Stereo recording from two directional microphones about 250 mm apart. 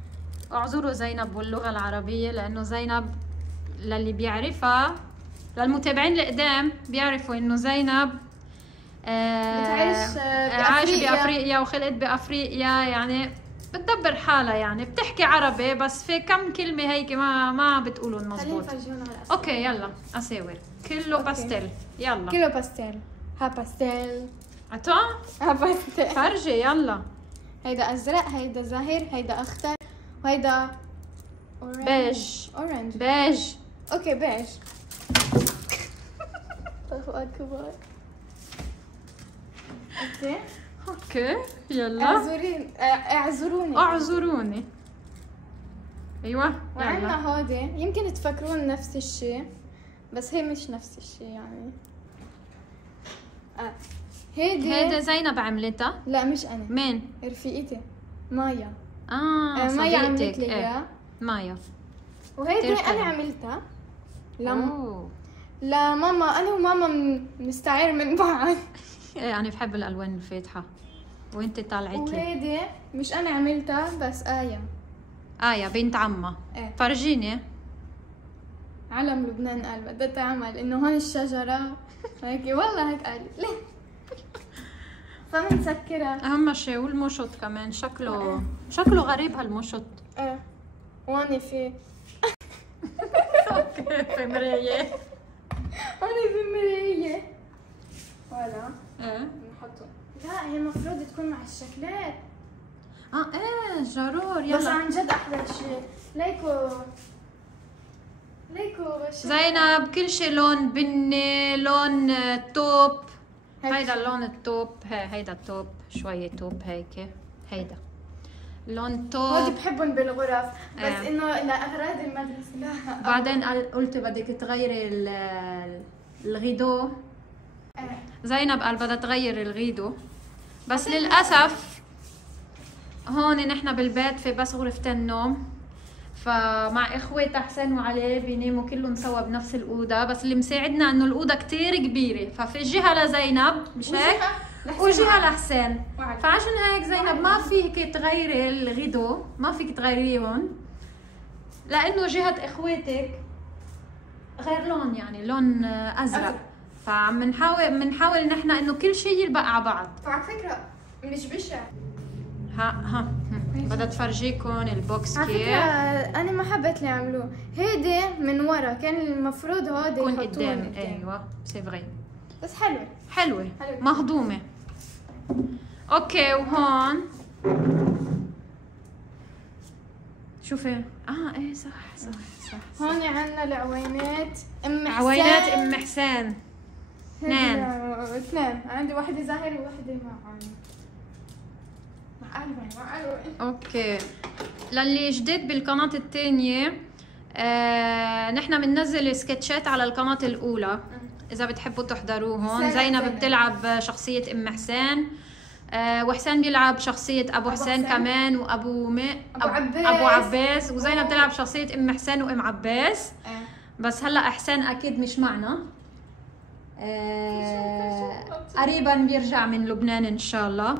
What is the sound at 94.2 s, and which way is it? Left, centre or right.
A woman's voice, centre.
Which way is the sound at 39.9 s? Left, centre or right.
Centre.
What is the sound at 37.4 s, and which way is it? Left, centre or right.
A woman's voice, centre.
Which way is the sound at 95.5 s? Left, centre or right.
Centre.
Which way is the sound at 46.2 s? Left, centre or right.
Centre.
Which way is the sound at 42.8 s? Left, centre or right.
Centre.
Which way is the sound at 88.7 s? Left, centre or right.
Centre.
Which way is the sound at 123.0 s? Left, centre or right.
Centre.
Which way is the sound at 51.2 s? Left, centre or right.
Centre.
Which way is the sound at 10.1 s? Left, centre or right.
Centre.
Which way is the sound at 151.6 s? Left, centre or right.
Centre.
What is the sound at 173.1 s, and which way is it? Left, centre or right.
A woman's voice, centre.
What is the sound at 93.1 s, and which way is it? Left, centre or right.
Chuckle, right.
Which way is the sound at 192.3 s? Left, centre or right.
Centre.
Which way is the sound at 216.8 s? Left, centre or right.
Centre.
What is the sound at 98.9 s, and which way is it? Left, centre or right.
A woman's voice, centre.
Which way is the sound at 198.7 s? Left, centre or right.
Centre.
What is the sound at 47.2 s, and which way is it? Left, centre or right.
A woman's voice, centre.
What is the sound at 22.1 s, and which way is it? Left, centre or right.
A woman's voice, centre.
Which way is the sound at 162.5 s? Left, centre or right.
Centre.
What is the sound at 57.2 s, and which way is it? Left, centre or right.
A woman's voice, centre.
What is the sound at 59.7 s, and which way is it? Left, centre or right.
A woman's voice, centre.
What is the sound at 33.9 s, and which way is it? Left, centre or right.
A woman's voice, centre.